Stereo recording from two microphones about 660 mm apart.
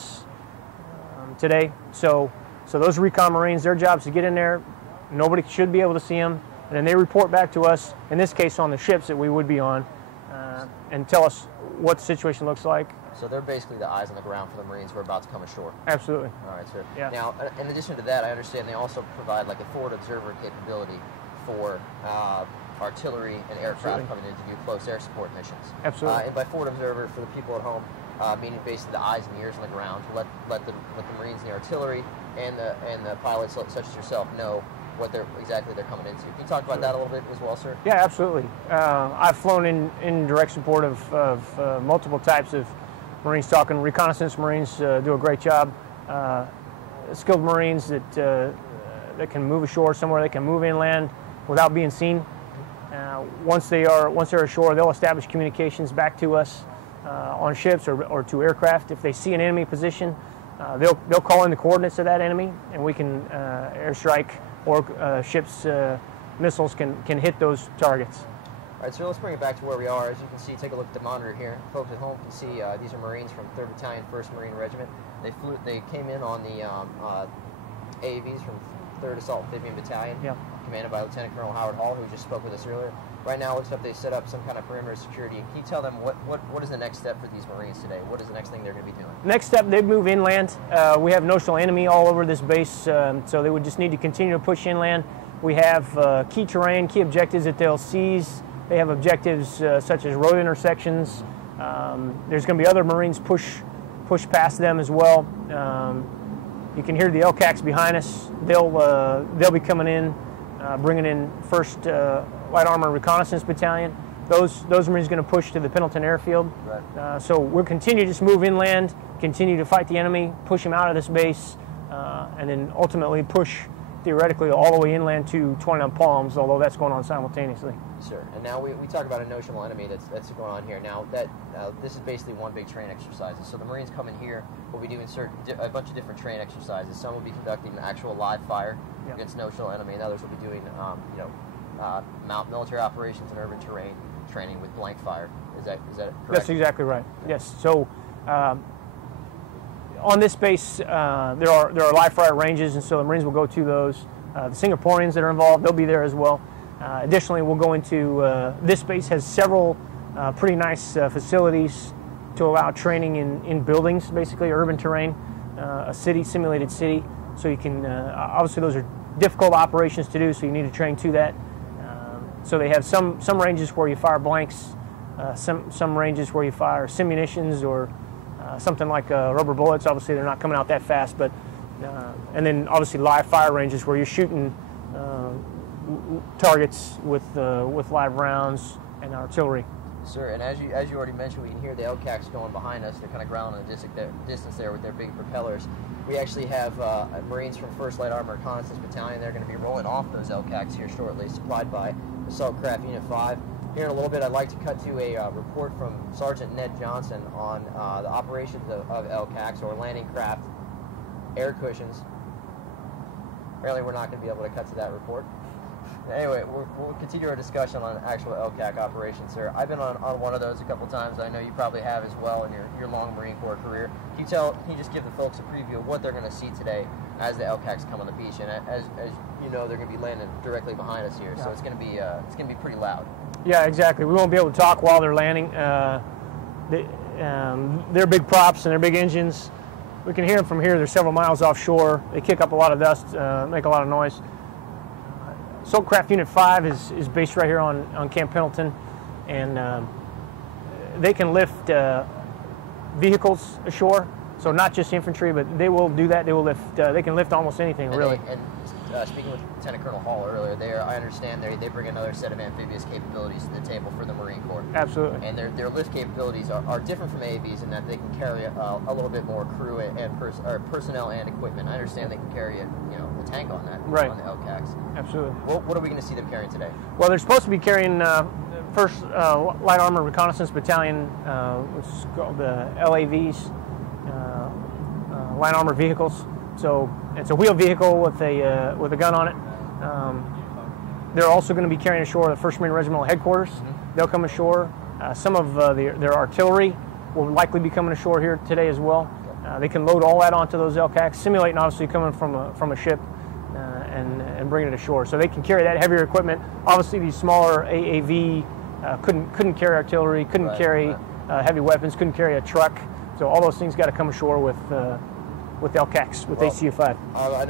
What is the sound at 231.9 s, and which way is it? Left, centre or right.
Speech, left.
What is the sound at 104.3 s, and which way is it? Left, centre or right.
Speech, right.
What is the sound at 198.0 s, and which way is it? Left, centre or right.
Speech, left.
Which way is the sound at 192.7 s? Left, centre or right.
Left.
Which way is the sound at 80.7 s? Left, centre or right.
Left.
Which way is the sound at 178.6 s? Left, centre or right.
Right.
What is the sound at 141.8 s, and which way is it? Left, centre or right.
Speech, left.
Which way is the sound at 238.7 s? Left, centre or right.
Right.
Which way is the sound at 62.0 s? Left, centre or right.
Right.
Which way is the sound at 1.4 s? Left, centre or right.
Right.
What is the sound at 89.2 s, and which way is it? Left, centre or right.
Speech, right.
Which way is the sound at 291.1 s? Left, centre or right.
Right.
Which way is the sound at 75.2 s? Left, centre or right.
Left.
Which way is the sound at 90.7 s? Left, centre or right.
Right.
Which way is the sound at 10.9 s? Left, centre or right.
Right.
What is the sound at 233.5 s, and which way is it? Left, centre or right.
Speech, right.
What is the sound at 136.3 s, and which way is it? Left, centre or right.
Speech, left.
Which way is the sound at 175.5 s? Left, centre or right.
Right.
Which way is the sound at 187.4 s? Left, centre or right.
Right.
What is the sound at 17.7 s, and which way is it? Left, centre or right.
Speech, left.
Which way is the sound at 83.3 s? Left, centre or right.
Left.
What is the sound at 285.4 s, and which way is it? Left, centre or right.
Speech, right.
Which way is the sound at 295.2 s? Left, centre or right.
Right.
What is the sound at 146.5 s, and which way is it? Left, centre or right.
Speech, right.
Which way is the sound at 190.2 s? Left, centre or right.
Left.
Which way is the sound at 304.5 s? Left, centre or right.
Right.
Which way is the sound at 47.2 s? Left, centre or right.
Right.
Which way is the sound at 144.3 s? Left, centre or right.
Left.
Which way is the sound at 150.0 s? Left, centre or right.
Right.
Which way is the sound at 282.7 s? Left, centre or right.
Right.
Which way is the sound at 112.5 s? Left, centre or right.
Right.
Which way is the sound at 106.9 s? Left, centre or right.
Right.